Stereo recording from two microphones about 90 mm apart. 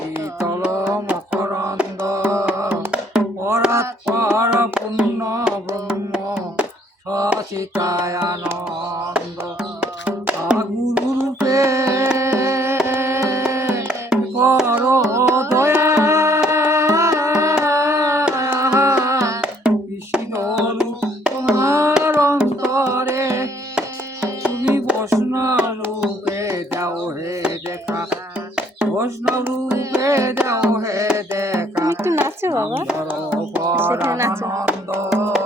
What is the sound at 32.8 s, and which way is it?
Music, 15° right (ahead or behind).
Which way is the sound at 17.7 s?
30° right (ahead or behind).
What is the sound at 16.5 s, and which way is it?
Carnatic music, 30° right (ahead or behind).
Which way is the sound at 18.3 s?
30° right (ahead or behind).